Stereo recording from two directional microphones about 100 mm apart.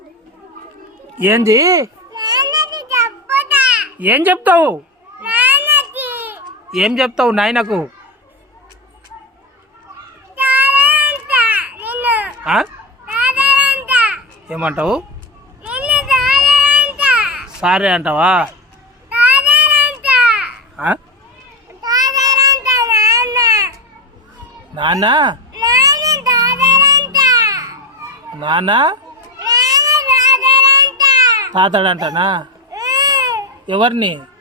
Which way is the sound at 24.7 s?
45° right (ahead or behind).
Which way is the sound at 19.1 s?
15° right (ahead or behind).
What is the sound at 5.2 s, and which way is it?
Baby cry, 15° right (ahead or behind).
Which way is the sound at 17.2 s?
5° right (ahead or behind).